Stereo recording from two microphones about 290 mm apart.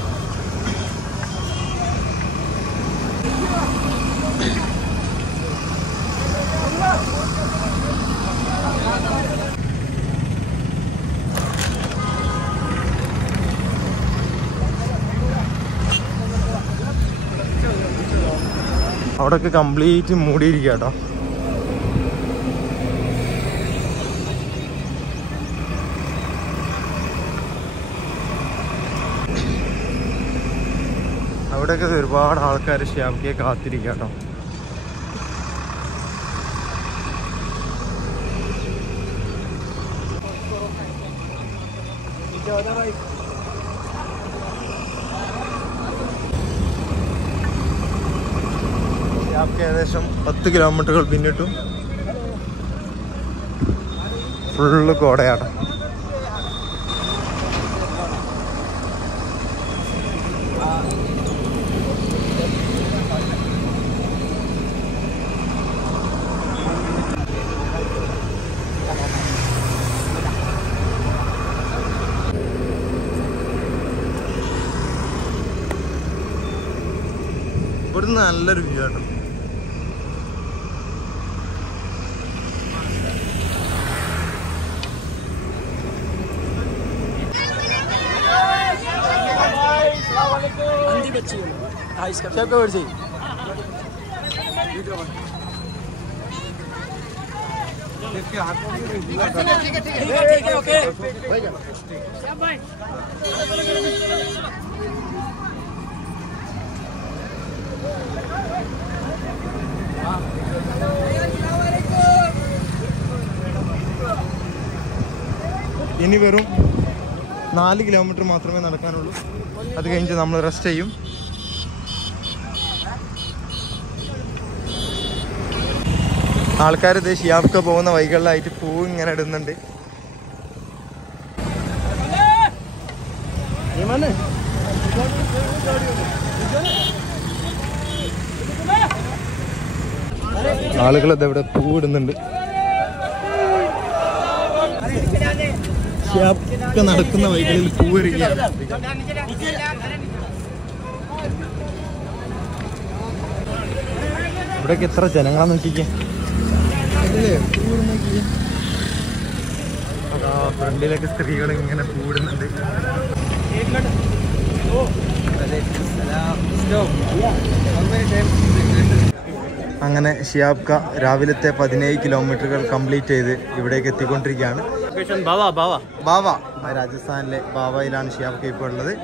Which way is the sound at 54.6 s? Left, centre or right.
Centre.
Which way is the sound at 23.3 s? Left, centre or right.
Left.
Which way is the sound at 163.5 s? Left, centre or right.
Centre.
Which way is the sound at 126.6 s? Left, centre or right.
Centre.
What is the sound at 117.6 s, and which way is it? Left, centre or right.
Speech, left.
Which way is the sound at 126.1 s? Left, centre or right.
Right.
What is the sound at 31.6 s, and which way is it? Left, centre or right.
Speech, centre.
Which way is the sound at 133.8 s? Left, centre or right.
Centre.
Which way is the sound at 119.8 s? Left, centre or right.
Centre.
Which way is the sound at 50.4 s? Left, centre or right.
Centre.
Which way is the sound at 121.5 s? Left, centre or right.
Right.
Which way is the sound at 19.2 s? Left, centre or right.
Centre.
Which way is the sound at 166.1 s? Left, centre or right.
Centre.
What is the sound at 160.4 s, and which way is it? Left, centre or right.
A man's voice, centre.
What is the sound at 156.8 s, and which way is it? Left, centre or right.
Vehicle, centre.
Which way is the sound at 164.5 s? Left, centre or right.
Centre.